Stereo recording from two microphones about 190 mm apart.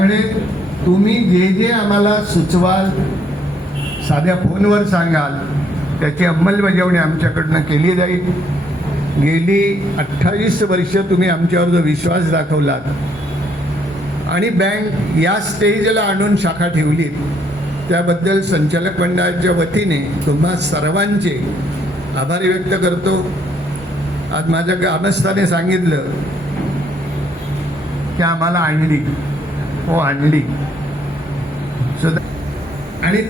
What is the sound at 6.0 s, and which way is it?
A man's voice, 5° right (ahead or behind).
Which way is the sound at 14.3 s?
65° right (ahead or behind).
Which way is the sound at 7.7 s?
35° right (ahead or behind).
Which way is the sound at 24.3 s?
65° right (ahead or behind).